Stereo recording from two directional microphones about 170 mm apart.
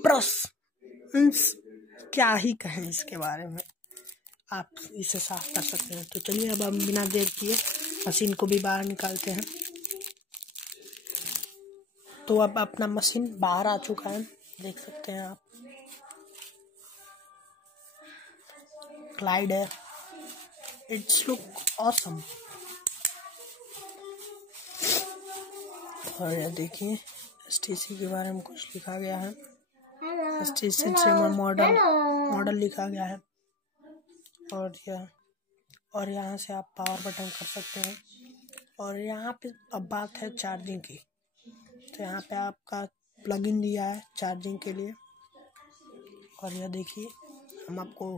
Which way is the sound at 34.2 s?
20° left (ahead or behind).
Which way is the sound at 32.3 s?
20° left (ahead or behind).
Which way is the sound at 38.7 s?
20° left (ahead or behind).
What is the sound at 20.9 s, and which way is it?
Speech, 25° left (ahead or behind).